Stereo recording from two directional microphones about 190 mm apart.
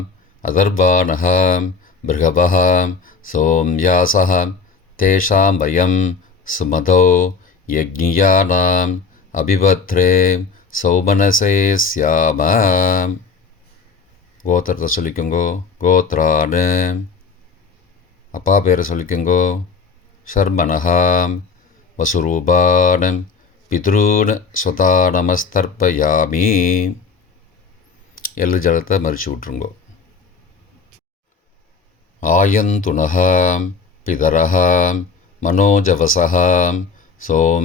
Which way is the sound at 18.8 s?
45° left (ahead or behind).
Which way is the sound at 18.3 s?
45° left (ahead or behind).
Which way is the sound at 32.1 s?
45° left (ahead or behind).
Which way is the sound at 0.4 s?
45° left (ahead or behind).